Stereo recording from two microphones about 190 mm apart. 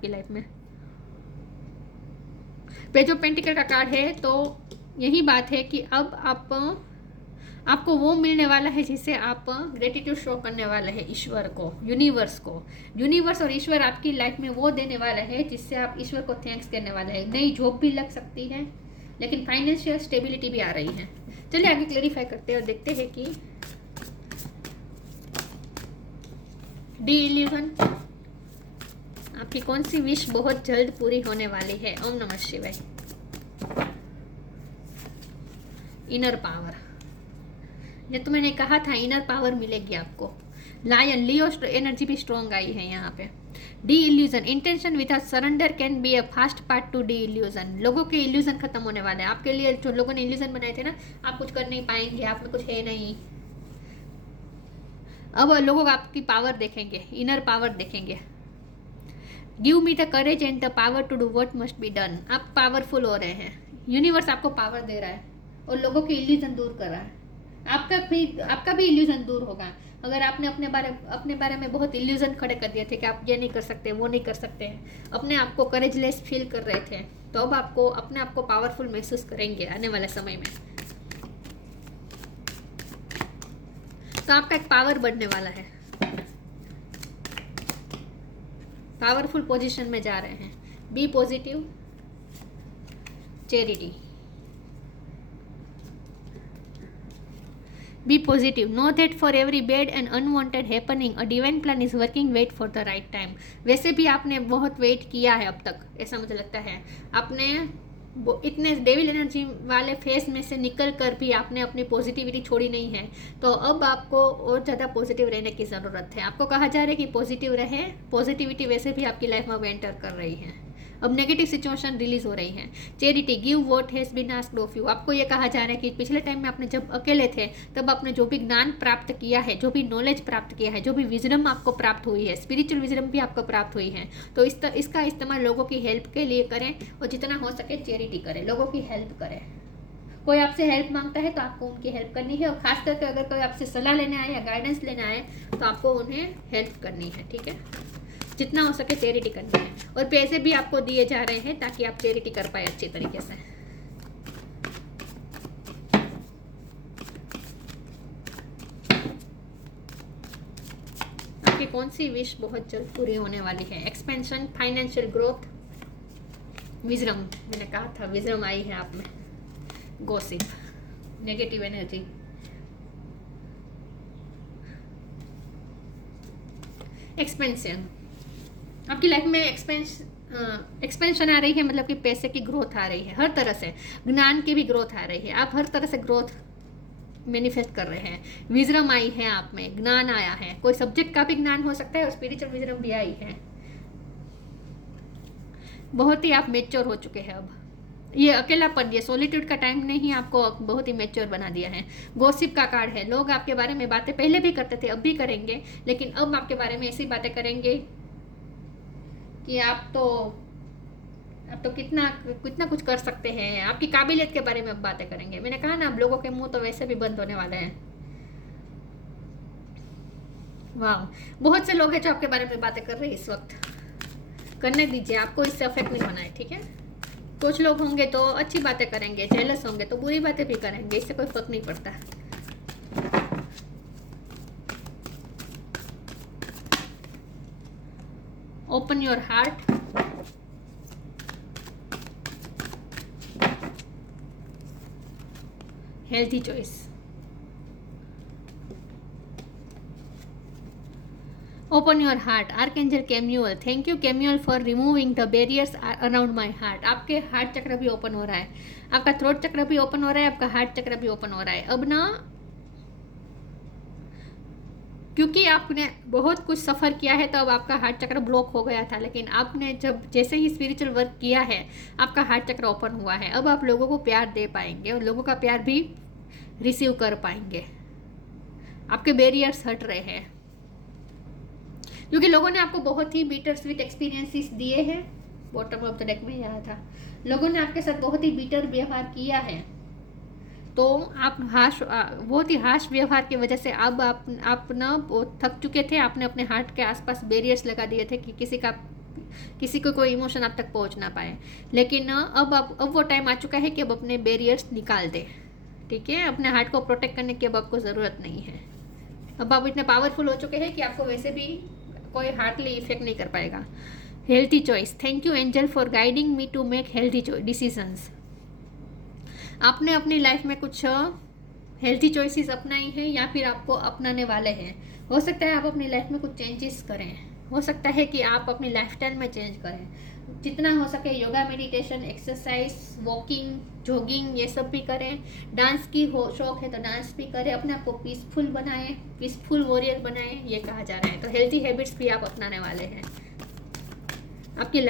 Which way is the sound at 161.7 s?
60° left (ahead or behind).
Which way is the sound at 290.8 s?
60° left (ahead or behind).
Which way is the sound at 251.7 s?
60° left (ahead or behind).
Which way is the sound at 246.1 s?
60° left (ahead or behind).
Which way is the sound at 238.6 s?
55° left (ahead or behind).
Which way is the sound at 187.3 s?
60° left (ahead or behind).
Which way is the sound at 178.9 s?
60° left (ahead or behind).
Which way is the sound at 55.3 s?
55° left (ahead or behind).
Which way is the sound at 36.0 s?
60° left (ahead or behind).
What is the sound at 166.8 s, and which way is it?
A woman's voice, 55° left (ahead or behind).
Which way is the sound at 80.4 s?
55° right (ahead or behind).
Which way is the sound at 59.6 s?
55° left (ahead or behind).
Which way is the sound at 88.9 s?
60° left (ahead or behind).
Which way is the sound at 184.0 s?
65° left (ahead or behind).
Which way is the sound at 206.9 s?
55° left (ahead or behind).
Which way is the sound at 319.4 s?
60° left (ahead or behind).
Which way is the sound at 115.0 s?
65° left (ahead or behind).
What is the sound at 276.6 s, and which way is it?
A woman's voice, 60° left (ahead or behind).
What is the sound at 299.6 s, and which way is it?
A woman's voice, 60° left (ahead or behind).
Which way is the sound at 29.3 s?
60° left (ahead or behind).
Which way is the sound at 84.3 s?
65° left (ahead or behind).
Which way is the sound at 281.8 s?
60° left (ahead or behind).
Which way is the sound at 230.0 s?
60° left (ahead or behind).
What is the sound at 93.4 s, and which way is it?
A woman's voice, 55° left (ahead or behind).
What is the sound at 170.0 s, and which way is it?
A woman's voice, 55° left (ahead or behind).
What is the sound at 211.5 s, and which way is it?
A woman's voice, 50° left (ahead or behind).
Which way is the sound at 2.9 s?
65° left (ahead or behind).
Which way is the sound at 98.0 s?
60° left (ahead or behind).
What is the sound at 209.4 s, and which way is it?
A woman's voice, 50° left (ahead or behind).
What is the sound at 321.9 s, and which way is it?
A woman's voice, 65° left (ahead or behind).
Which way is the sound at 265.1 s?
60° left (ahead or behind).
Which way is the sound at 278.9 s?
60° left (ahead or behind).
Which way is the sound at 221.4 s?
60° left (ahead or behind).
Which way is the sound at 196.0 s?
60° left (ahead or behind).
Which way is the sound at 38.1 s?
60° left (ahead or behind).